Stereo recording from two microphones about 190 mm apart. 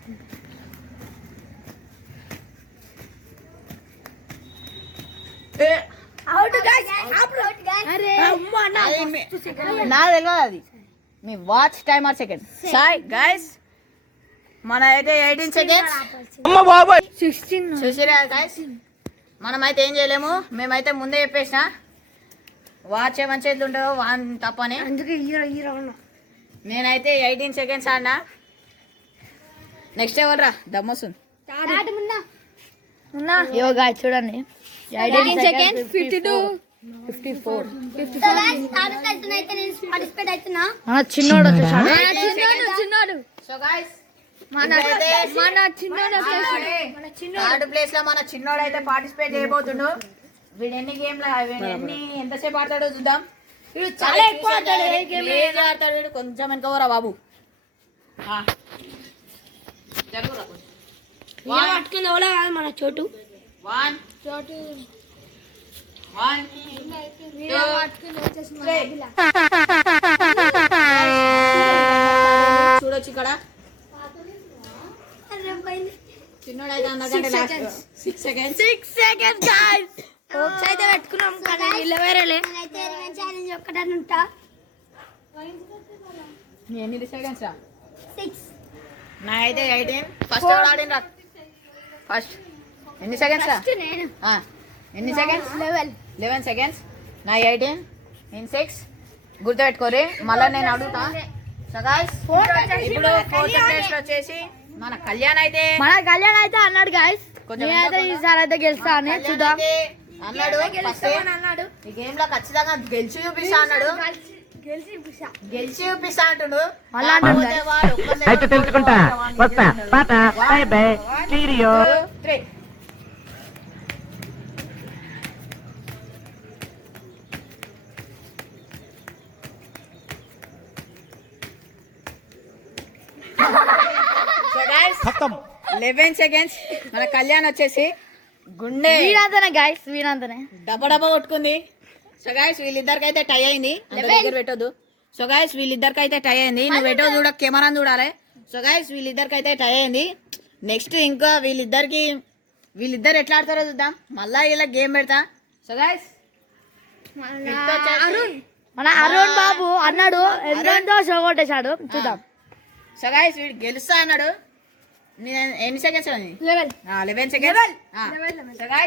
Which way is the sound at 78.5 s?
60° left (ahead or behind).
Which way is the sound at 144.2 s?
25° left (ahead or behind).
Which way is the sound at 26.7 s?
45° right (ahead or behind).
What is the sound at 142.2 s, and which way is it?
A woman's voice, 50° left (ahead or behind).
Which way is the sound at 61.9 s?
25° right (ahead or behind).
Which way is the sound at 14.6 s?
15° left (ahead or behind).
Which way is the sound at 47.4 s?
20° left (ahead or behind).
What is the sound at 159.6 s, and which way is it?
A woman's voice, 10° left (ahead or behind).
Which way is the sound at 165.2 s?
55° left (ahead or behind).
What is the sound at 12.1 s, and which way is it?
A woman's voice, 50° left (ahead or behind).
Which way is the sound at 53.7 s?
20° right (ahead or behind).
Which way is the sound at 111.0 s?
15° right (ahead or behind).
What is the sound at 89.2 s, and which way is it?
A woman's voice, 15° left (ahead or behind).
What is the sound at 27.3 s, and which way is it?
A woman's voice, 10° right (ahead or behind).